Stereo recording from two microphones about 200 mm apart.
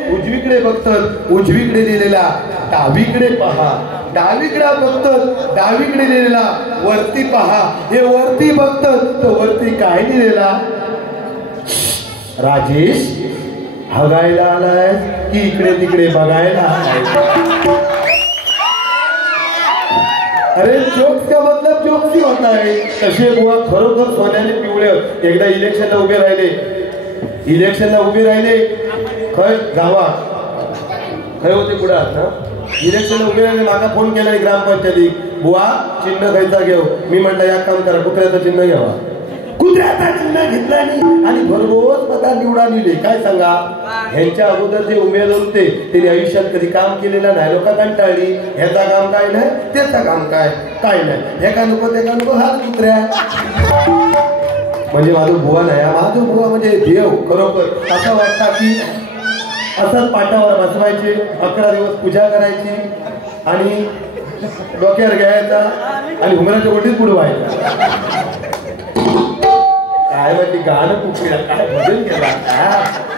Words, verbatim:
उजवीकडे बघतात उजवीकडे लिहिलेला डावीकडे पहा, डावीकडे बघतात डावीकडे लिहिलेला वरती पहा, हे वरती बघतात तर वरती काय लिहिलेला? राजेश हगायला आलाय की इकडे तिकडे बघायला आलाय? अरे जोक्स का मतलब जोक्स ही होता है। तसे बुवा खरोखर सोन्याने पिवळे एकदा इलेक्शनला उभे राहिले इलेक्शनला उभे राहिले खय गावा खय होते पुढे ना इलेक्शनला उभे राहिले मागा फोन केला ग्रामपंचायतीक बुवा चिन्ह खायचा घेऊ मी म्हटलं या काम करा कुत्र्याचं चिन्ह घ्यावा कुत्र्याचा चिन्ह घेतला आणि भरघोस पदा निवडा लिहिले काय सांगा ह्यांच्या अगोदर जे उमेदवार होते त्यांनी आयुष्यात कधी काम केलेलं नाही लोक कंटाळली ह्याचा काम काय नाही त्याचं काम काय काय नाही एका नको त्या नको हात कुत्र्या म्हणजे माझा बुवा नाही माझा बुवा म्हणजे देव खरोखर असं वाटतं की असंच पाटावर बसवायचे अकरा दिवस पूजा करायची आणि डोक्यावर घ्यायचा आणि उमराच्या गोटीत बुडवायचा काय म्हणजे गाणं कुठल्या काय भजन केला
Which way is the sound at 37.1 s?
50° right (ahead or behind).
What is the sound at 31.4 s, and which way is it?
A man's voice, 50° right (ahead or behind).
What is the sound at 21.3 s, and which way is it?
A man's voice, 50° right (ahead or behind).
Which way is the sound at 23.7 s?
50° right (ahead or behind).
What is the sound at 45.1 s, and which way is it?
A man's voice, 45° right (ahead or behind).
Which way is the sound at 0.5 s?
50° right (ahead or behind).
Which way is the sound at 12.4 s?
50° right (ahead or behind).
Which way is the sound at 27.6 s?
50° right (ahead or behind).